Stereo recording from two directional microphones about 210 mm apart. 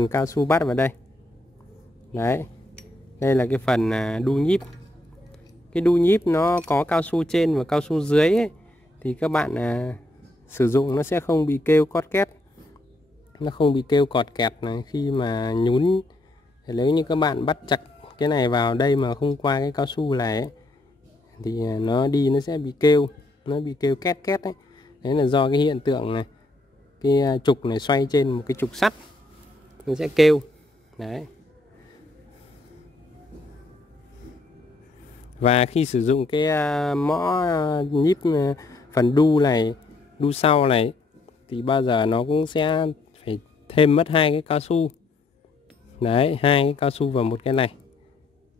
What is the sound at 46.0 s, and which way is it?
Speech, 25° left (ahead or behind).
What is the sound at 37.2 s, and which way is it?
Speech, 20° left (ahead or behind).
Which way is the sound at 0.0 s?
15° left (ahead or behind).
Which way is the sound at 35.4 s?
30° left (ahead or behind).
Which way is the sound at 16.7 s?
20° left (ahead or behind).